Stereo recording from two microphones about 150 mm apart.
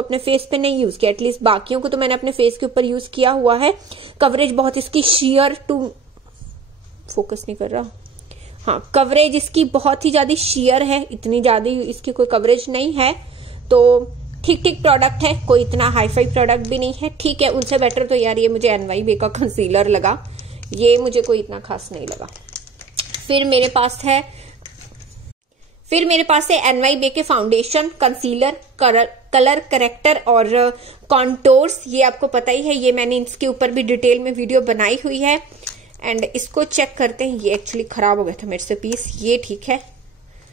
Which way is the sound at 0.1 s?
40° right (ahead or behind).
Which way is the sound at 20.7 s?
40° right (ahead or behind).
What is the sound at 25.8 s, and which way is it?
A woman's voice, 45° right (ahead or behind).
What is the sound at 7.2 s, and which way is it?
A woman's voice, 45° right (ahead or behind).